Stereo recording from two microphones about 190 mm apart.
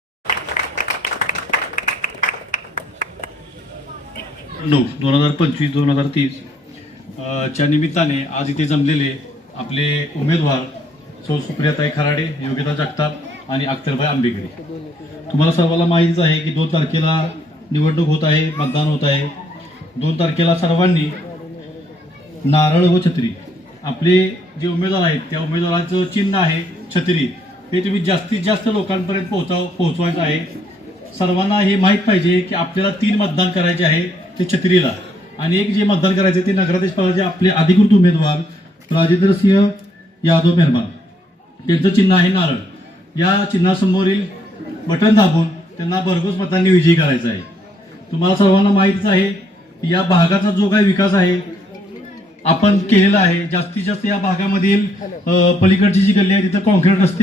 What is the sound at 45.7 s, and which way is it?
A man's voice, 25° left (ahead or behind).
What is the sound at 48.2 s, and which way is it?
A man's voice, 25° left (ahead or behind).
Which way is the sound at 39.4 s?
25° left (ahead or behind).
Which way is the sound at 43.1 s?
25° left (ahead or behind).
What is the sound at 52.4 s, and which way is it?
A man's voice, 35° left (ahead or behind).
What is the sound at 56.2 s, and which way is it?
A man's voice, 35° left (ahead or behind).